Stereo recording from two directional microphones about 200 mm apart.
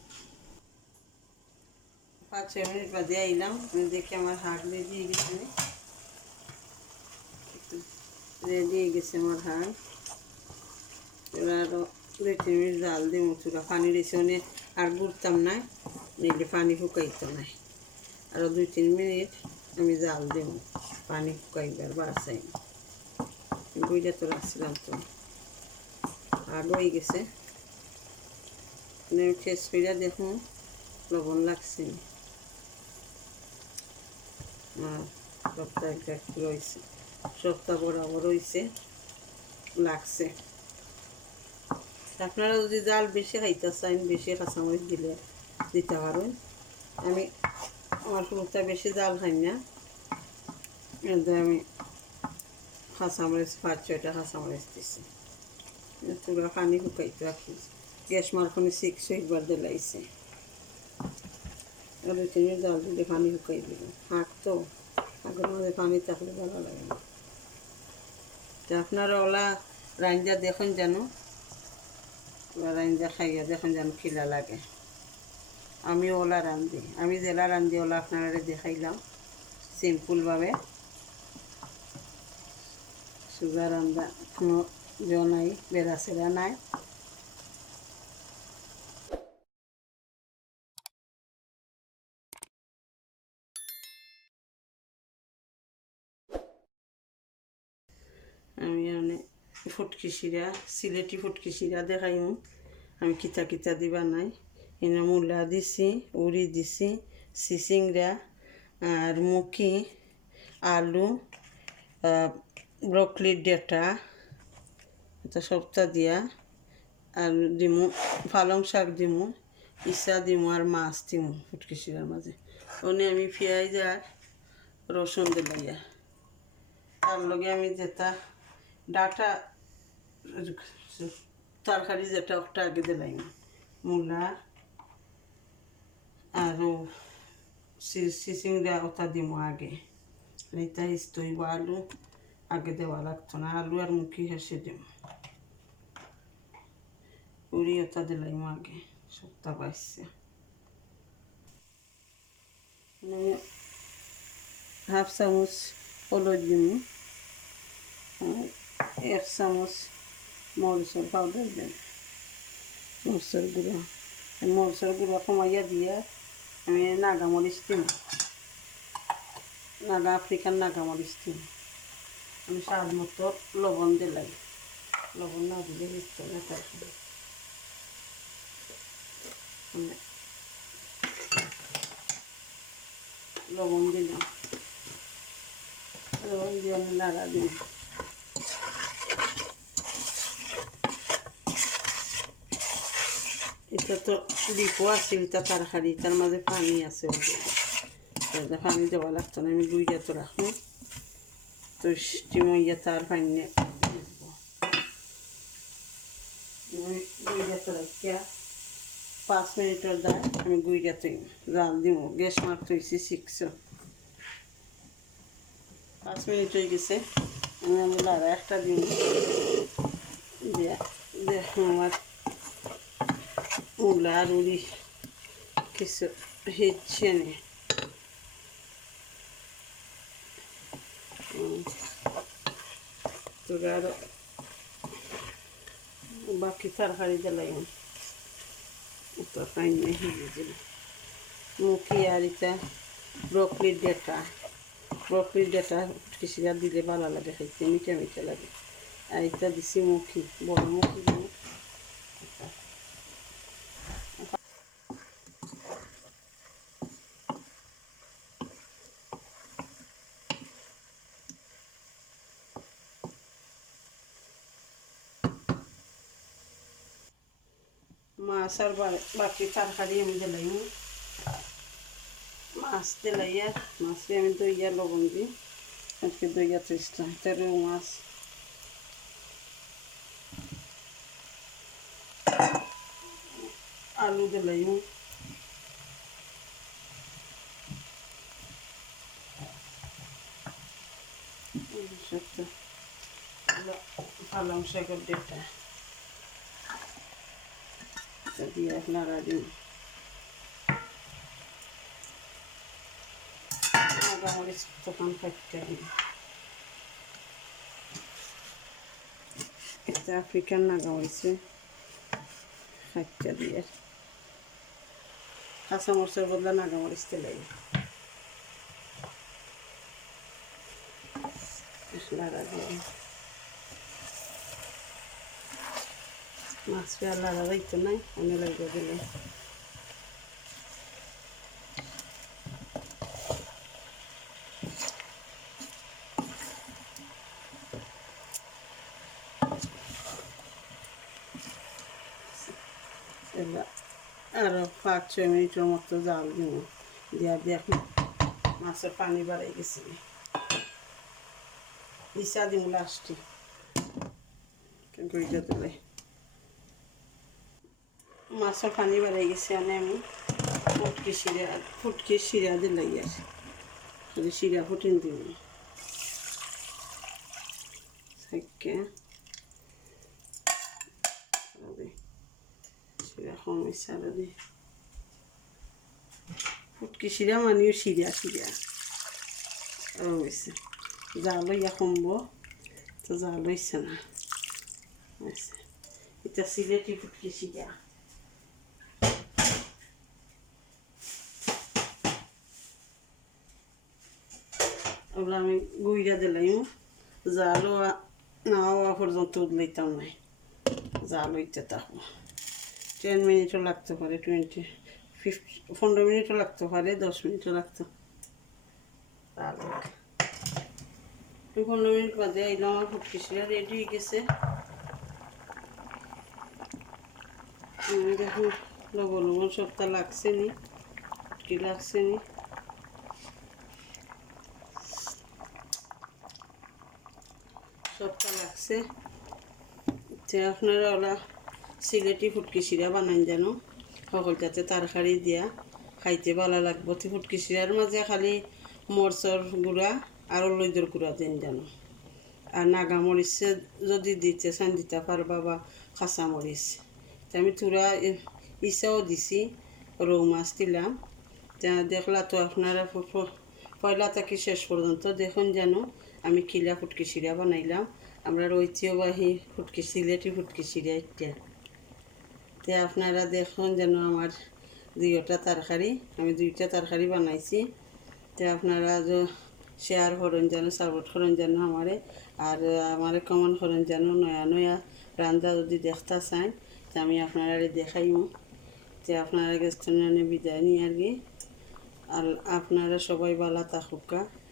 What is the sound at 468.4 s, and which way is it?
Speech, 50° left (ahead or behind).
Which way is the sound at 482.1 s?
50° left (ahead or behind).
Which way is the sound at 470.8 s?
55° left (ahead or behind).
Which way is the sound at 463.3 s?
50° left (ahead or behind).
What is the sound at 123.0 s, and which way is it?
Speech, 65° left (ahead or behind).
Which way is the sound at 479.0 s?
50° left (ahead or behind).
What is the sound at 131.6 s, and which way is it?
Speech, 60° left (ahead or behind).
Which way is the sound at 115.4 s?
60° left (ahead or behind).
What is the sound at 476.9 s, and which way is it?
Speech, 55° left (ahead or behind).